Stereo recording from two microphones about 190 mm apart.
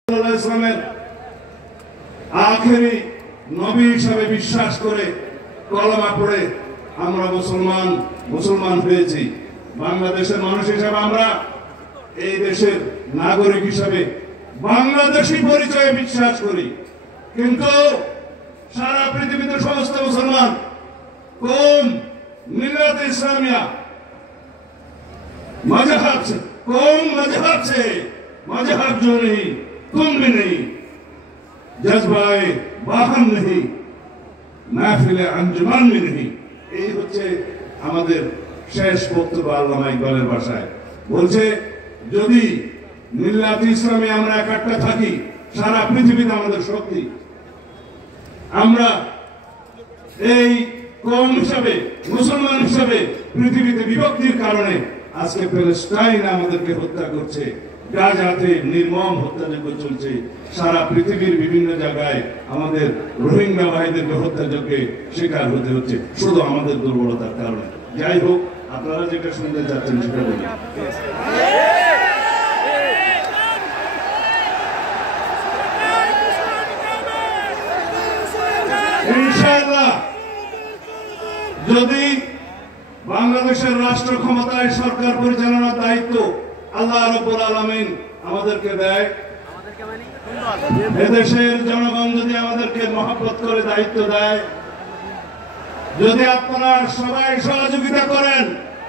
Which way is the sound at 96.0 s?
70° left (ahead or behind).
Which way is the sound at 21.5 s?
70° left (ahead or behind).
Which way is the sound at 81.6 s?
70° left (ahead or behind).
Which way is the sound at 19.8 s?
70° left (ahead or behind).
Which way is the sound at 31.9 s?
65° left (ahead or behind).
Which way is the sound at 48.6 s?
70° left (ahead or behind).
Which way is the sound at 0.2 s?
70° left (ahead or behind).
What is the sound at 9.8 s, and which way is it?
A man's voice, 70° left (ahead or behind).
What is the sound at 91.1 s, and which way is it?
A man's voice, 65° left (ahead or behind).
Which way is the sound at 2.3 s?
70° left (ahead or behind).